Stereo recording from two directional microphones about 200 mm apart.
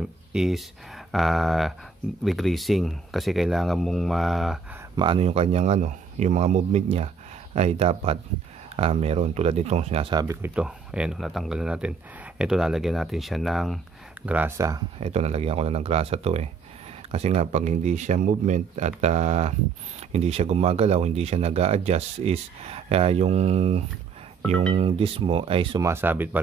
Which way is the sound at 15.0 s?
30° right (ahead or behind).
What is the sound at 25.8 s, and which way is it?
Speech, 10° right (ahead or behind).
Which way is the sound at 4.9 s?
25° right (ahead or behind).